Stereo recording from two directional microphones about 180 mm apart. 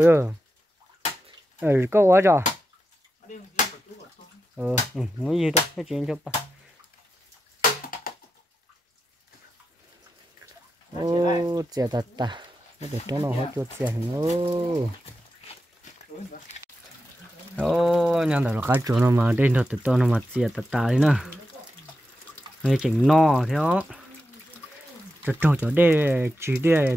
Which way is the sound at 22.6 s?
Centre (ahead or behind).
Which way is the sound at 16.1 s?
35° left (ahead or behind).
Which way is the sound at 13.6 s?
10° right (ahead or behind).